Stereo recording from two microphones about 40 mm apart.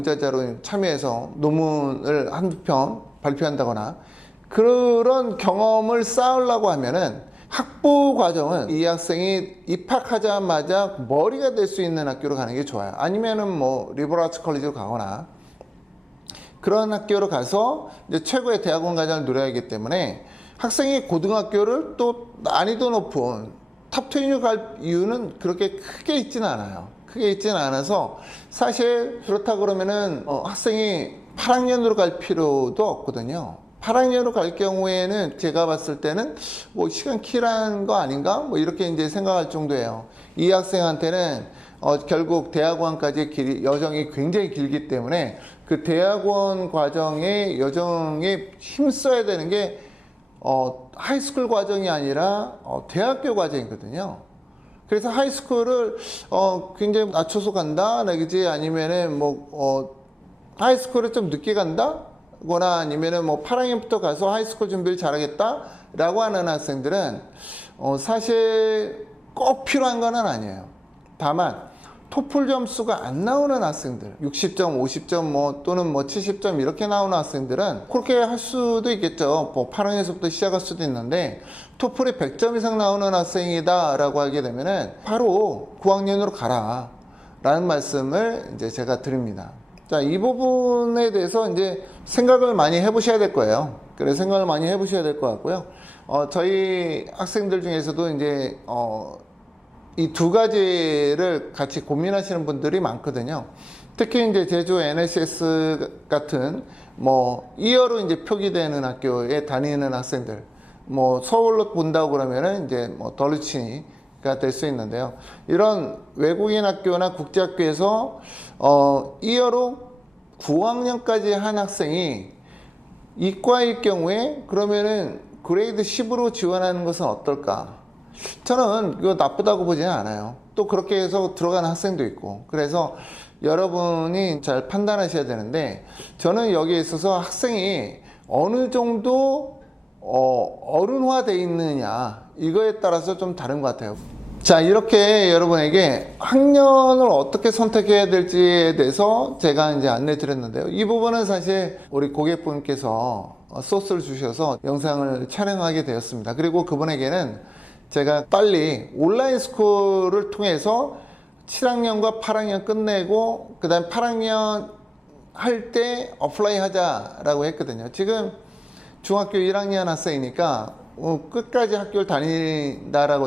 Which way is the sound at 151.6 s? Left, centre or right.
Right.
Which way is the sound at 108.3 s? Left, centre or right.
Right.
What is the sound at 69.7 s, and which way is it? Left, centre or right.
Speech, centre.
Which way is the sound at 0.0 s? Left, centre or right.
Right.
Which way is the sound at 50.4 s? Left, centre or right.
Right.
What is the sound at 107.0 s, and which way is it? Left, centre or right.
A man's voice, right.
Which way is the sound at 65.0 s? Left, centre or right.
Right.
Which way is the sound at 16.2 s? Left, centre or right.
Right.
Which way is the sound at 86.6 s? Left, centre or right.
Right.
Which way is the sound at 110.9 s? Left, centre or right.
Right.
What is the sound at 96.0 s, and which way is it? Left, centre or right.
A man's voice, right.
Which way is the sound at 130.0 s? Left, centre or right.
Right.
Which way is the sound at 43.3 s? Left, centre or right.
Right.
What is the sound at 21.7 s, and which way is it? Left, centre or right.
A woman's voice, right.